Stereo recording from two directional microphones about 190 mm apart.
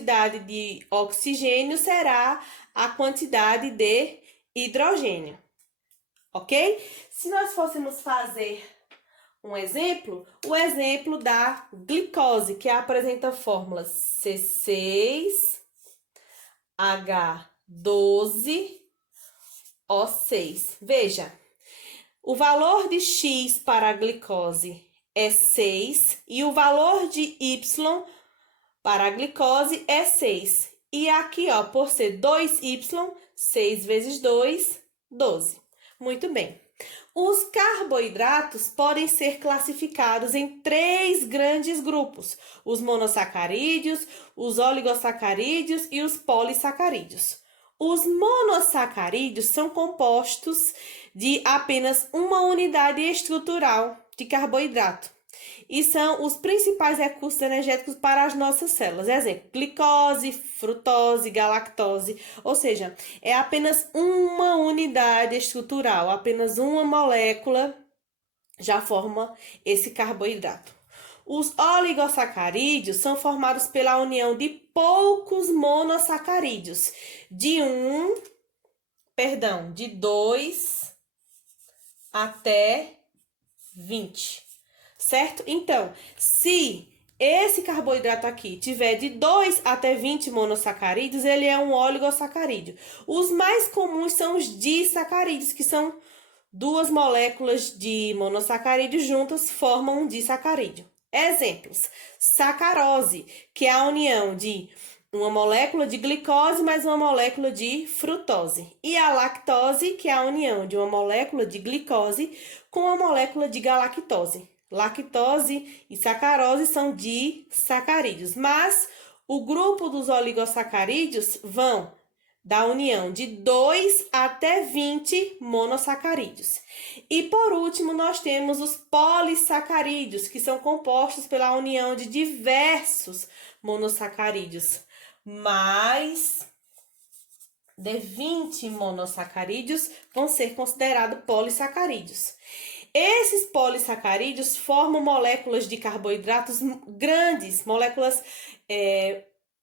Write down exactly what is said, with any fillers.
quantidade de oxigênio será a quantidade de hidrogênio, ok? Se nós fôssemos fazer um exemplo, o exemplo da glicose, que apresenta a fórmula C seis H doze O seis. Veja, o valor de X para a glicose é seis e o valor de Y para a glicose é seis. E aqui, ó, por ser dois Y, seis vezes dois, doze. Muito bem. Os carboidratos podem ser classificados em três grandes grupos: os monossacarídeos, os oligossacarídeos e os polissacarídeos. Os monossacarídeos são compostos de apenas uma unidade estrutural de carboidrato e são os principais recursos energéticos para as nossas células. Exemplo, glicose, frutose, galactose, ou seja, é apenas uma unidade estrutural, apenas uma molécula já forma esse carboidrato. Os oligossacarídeos são formados pela união de poucos monossacarídeos, de um, perdão, de dois até vinte. Certo? Então, se esse carboidrato aqui tiver de dois até vinte monossacarídeos, ele é um oligossacarídeo. Os mais comuns são os disacarídeos, que são duas moléculas de monossacarídeo juntas formam um disacarídeo. Exemplos: sacarose, que é a união de uma molécula de glicose mais uma molécula de frutose. E a lactose, que é a união de uma molécula de glicose com uma molécula de galactose. Lactose e sacarose são disacarídeos, mas o grupo dos oligossacarídeos vão da união de dois até vinte monossacarídeos. E por último, nós temos os polissacarídeos, que são compostos pela união de diversos monossacarídeos, mais de vinte monossacarídeos vão ser considerados polissacarídeos. Esses polissacarídeos formam moléculas de carboidratos grandes, moléculas é,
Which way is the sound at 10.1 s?
30° right (ahead or behind).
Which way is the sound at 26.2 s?
40° right (ahead or behind).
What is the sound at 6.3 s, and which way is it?
A woman's voice, 40° right (ahead or behind).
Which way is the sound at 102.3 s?
40° right (ahead or behind).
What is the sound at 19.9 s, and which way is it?
A woman's voice, 35° right (ahead or behind).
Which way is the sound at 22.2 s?
40° right (ahead or behind).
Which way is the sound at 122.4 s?
40° right (ahead or behind).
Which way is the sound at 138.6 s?
30° right (ahead or behind).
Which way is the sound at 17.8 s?
35° right (ahead or behind).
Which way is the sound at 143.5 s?
45° right (ahead or behind).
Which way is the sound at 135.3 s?
30° right (ahead or behind).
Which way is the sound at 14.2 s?
35° right (ahead or behind).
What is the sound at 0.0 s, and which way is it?
A woman's voice, 40° right (ahead or behind).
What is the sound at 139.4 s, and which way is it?
A woman's voice, 45° right (ahead or behind).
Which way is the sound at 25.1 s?
40° right (ahead or behind).